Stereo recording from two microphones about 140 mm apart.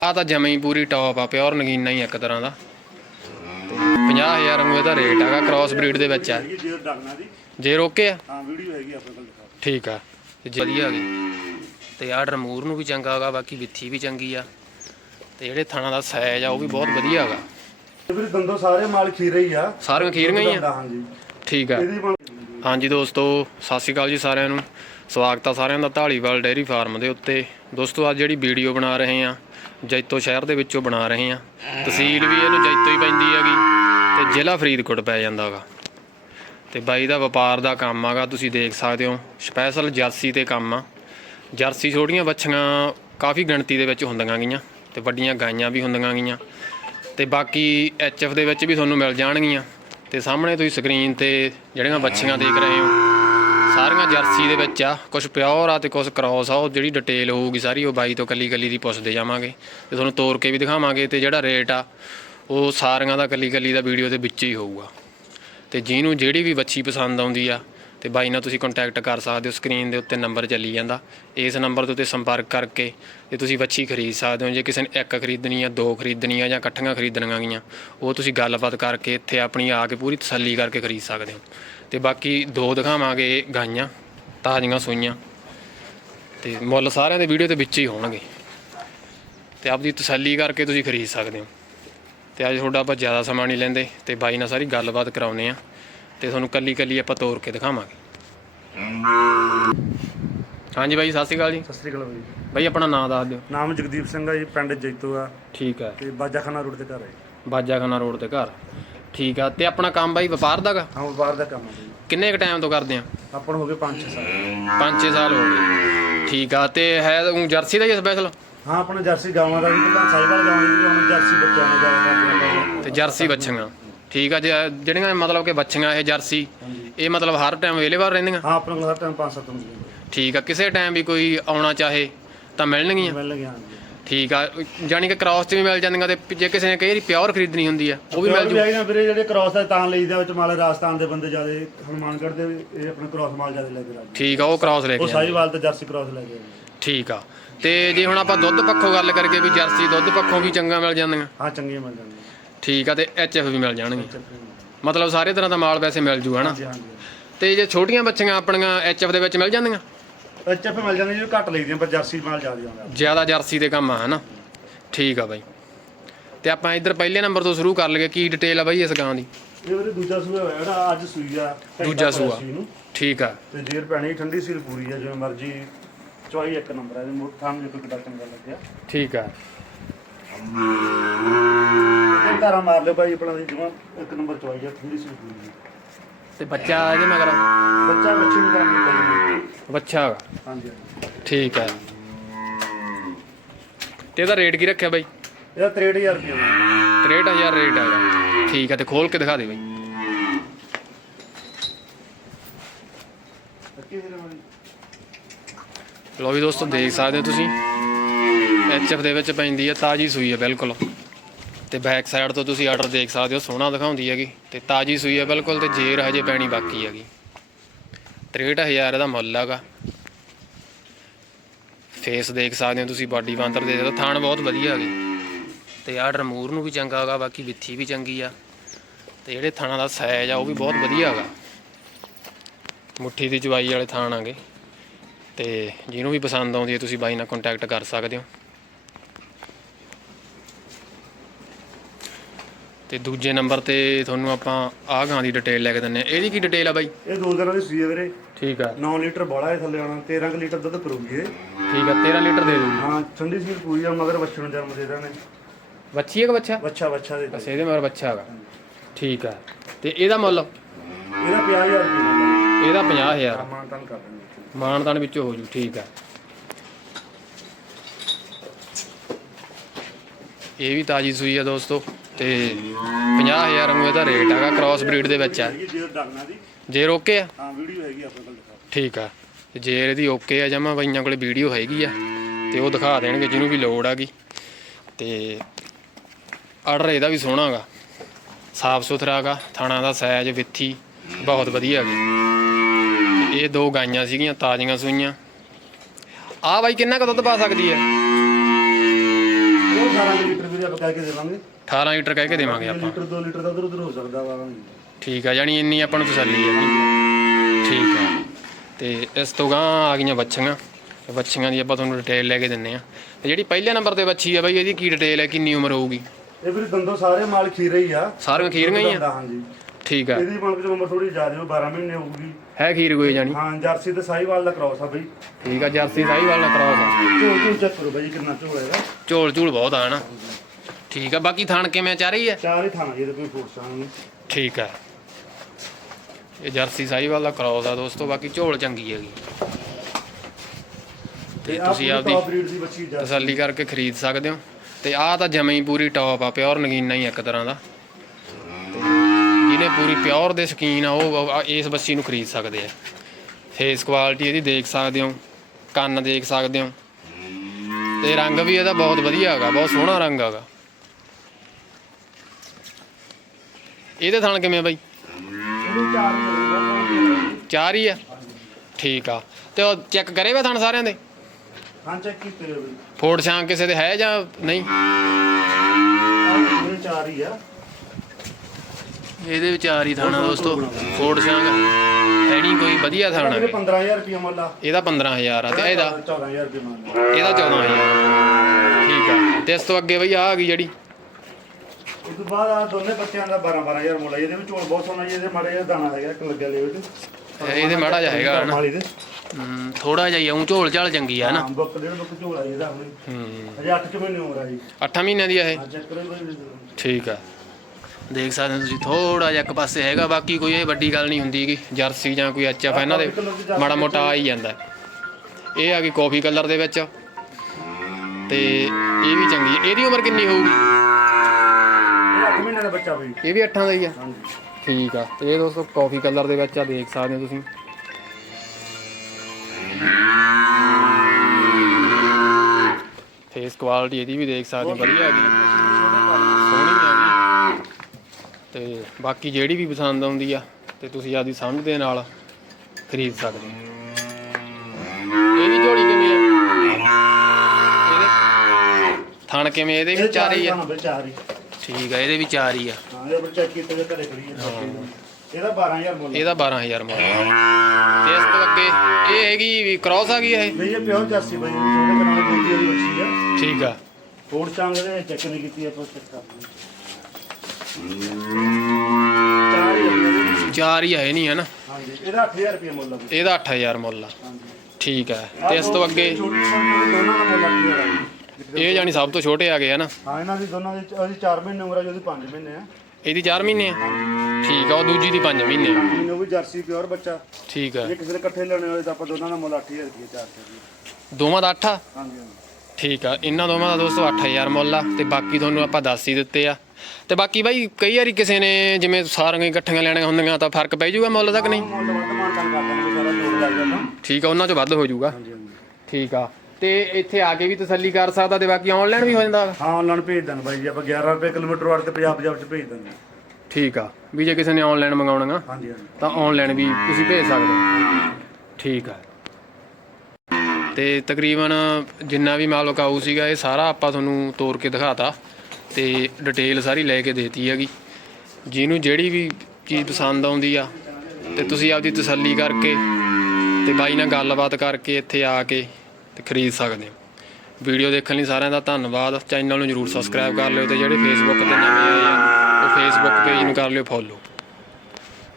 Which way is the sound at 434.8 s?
70° left (ahead or behind).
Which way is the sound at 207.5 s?
75° right (ahead or behind).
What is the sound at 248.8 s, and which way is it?
Speech, centre (ahead or behind).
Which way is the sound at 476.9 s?
50° left (ahead or behind).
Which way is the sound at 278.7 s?
5° left (ahead or behind).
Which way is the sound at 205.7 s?
Centre (ahead or behind).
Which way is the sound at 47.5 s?
Centre (ahead or behind).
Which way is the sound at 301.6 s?
Centre (ahead or behind).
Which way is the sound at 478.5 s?
5° right (ahead or behind).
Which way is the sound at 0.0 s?
5° right (ahead or behind).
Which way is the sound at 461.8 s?
50° left (ahead or behind).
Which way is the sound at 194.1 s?
5° left (ahead or behind).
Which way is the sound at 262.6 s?
Centre (ahead or behind).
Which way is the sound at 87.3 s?
Centre (ahead or behind).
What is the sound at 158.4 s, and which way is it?
A man's voice, centre (ahead or behind).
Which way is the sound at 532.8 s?
40° left (ahead or behind).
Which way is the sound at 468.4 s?
30° left (ahead or behind).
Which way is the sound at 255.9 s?
10° right (ahead or behind).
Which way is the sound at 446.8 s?
50° right (ahead or behind).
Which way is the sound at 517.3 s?
35° left (ahead or behind).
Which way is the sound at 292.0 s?
90° right.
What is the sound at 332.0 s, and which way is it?
Speech, centre (ahead or behind).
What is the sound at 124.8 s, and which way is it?
A man's voice, 15° right (ahead or behind).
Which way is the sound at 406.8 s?
Centre (ahead or behind).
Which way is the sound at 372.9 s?
5° right (ahead or behind).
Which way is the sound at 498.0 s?
5° right (ahead or behind).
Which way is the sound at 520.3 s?
20° left (ahead or behind).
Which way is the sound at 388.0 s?
70° right (ahead or behind).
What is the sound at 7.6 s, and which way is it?
Speech, 5° right (ahead or behind).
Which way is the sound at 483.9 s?
50° left (ahead or behind).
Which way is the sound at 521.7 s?
Centre (ahead or behind).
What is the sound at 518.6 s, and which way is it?
Speech, 5° right (ahead or behind).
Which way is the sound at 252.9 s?
Centre (ahead or behind).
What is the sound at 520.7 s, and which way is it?
Speech, 5° left (ahead or behind).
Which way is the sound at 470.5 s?
Centre (ahead or behind).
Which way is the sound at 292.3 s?
80° right.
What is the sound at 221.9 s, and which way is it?
Speech, centre (ahead or behind).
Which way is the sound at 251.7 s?
15° right (ahead or behind).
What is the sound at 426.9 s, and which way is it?
Speech, 15° right (ahead or behind).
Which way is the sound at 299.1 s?
40° right (ahead or behind).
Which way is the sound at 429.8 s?
25° right (ahead or behind).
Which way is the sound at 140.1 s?
35° left (ahead or behind).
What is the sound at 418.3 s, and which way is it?
Speech, centre (ahead or behind).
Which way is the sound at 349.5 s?
5° right (ahead or behind).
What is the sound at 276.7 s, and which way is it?
Speech, 5° right (ahead or behind).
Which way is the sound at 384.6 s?
Centre (ahead or behind).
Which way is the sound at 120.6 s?
90° right.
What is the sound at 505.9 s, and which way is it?
Speech, 20° left (ahead or behind).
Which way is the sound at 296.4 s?
Centre (ahead or behind).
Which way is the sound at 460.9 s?
10° left (ahead or behind).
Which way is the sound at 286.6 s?
15° left (ahead or behind).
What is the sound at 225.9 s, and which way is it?
Speech, 5° left (ahead or behind).